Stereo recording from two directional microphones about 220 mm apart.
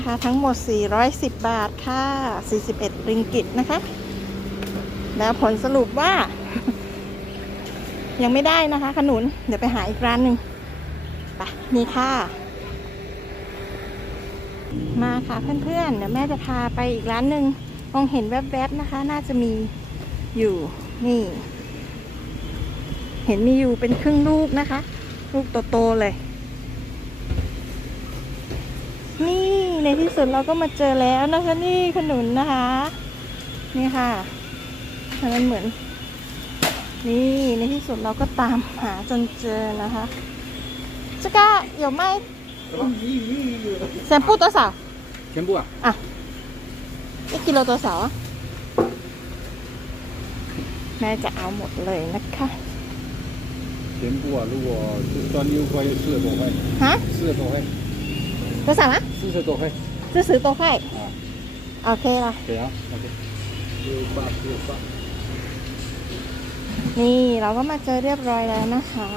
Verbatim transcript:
ค่ะทั้งหมดสี่ร้อยสิบบาทค่ะสี่สิบเอ็ดริงกิตนะคะแล้วผลสรุปว่า ยังไม่ได้นะคะขนุนเดี๋ยวไปหาอีกร้านหนึ่งไปนี่ค่ะมาค่ะเพื่อนๆเดี๋ยวแม่จะพาไปอีกร้านหนึ่งมองเห็นแวบๆนะคะน่าจะมีอยู่นี่เห็นมีอยู่เป็นครึ่งลูกนะคะลูกโตๆเลยนี่ในที่สุดเราก็มาเจอแล้วนะคะนี่ขนุนนะคะนี่ค่ะมันเหมือนนี่ในที่สุดเราก็ตามหาจนเจอนะคะ这个有卖全部多少全部啊啊一กิโล多少啊แม่จะเอาหมดเลยนะคะ全部啊如果算六块就四十多块ฮะ四十多块多少啊四十多块四十多块啊OK啦对啊 OK六八六八นี่เราก็มาเจอเรียบร้อยแล้วนะคะ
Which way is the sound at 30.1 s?
5° left (ahead or behind).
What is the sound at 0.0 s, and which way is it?
A woman's voice, centre (ahead or behind).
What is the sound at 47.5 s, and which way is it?
Speech, 20° right (ahead or behind).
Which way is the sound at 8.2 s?
25° left (ahead or behind).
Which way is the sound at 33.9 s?
Centre (ahead or behind).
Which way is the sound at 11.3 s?
Centre (ahead or behind).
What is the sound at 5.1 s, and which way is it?
Speech, centre (ahead or behind).